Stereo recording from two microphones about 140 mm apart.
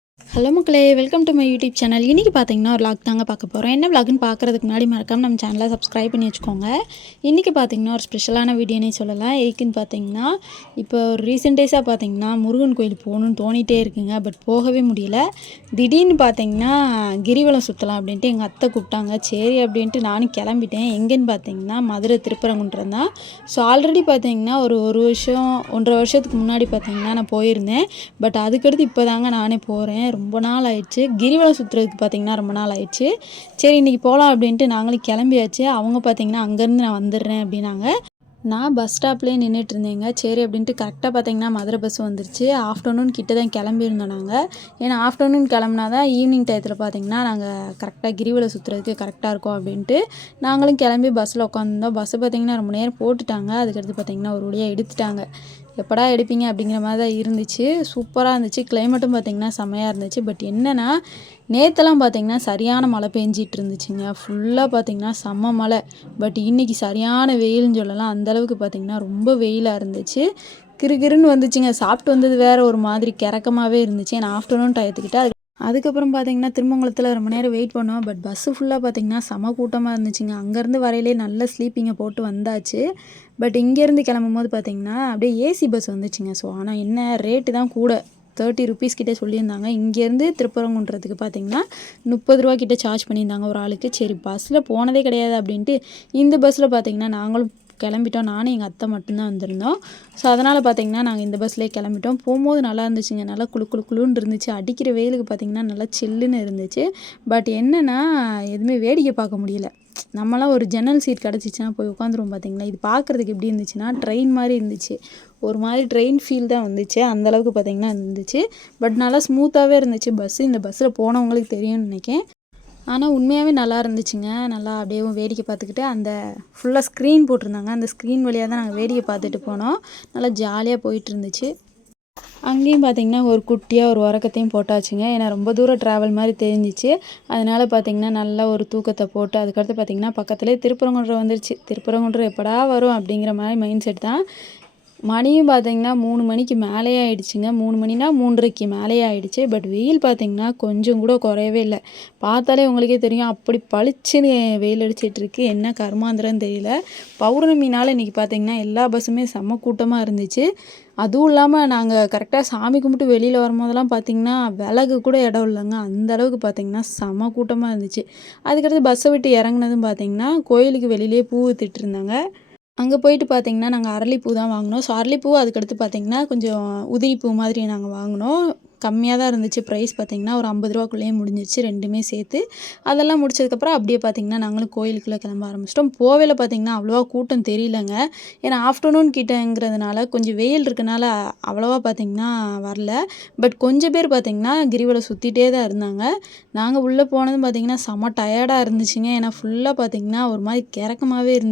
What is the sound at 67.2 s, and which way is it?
A woman's voice, 30° left (ahead or behind).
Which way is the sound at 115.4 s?
40° left (ahead or behind).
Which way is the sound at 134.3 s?
20° left (ahead or behind).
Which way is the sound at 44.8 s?
25° left (ahead or behind).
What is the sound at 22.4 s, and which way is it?
A woman's voice, 45° left (ahead or behind).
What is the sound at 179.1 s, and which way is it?
Speech, 25° left (ahead or behind).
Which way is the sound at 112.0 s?
25° left (ahead or behind).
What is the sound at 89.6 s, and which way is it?
A woman's voice, 30° left (ahead or behind).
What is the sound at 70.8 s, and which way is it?
A woman's voice, 25° left (ahead or behind).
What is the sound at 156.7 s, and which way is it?
Speech, 20° left (ahead or behind).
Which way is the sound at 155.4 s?
50° left (ahead or behind).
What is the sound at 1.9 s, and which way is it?
A woman's voice, 75° left (ahead or behind).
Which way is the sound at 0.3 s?
55° left (ahead or behind).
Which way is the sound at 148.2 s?
20° left (ahead or behind).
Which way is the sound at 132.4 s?
45° left (ahead or behind).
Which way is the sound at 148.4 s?
30° left (ahead or behind).